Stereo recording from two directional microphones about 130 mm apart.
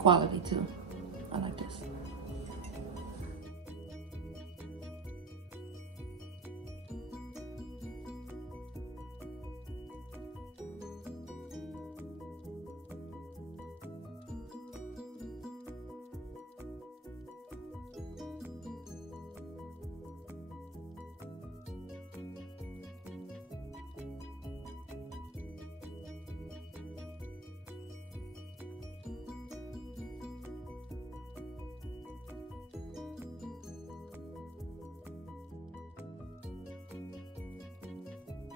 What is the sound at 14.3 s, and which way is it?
Music, centre (ahead or behind).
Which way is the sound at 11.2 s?
Centre (ahead or behind).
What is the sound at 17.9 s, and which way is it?
Music, centre (ahead or behind).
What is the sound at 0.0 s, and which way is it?
Speech, 40° right (ahead or behind).